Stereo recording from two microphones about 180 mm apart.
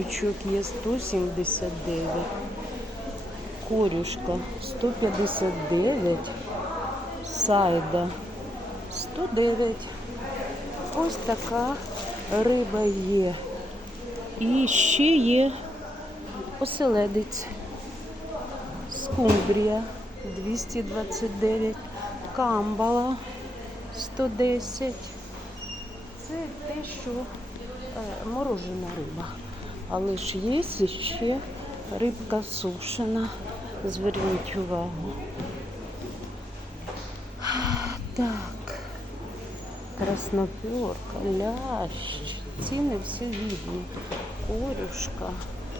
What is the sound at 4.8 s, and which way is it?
Speech, 30° right (ahead or behind).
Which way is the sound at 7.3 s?
35° right (ahead or behind).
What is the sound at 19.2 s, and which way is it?
Speech, 15° right (ahead or behind).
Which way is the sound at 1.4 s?
5° left (ahead or behind).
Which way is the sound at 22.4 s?
5° right (ahead or behind).